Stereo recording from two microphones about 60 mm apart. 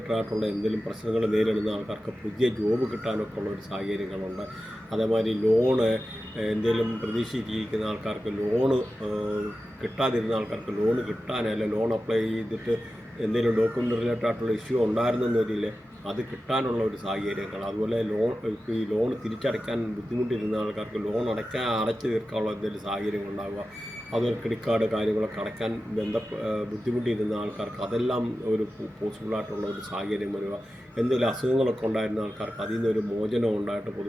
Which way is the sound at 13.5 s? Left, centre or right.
Centre.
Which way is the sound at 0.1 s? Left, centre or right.
Centre.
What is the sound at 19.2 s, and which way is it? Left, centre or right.
Speech, centre.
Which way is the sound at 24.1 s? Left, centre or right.
Centre.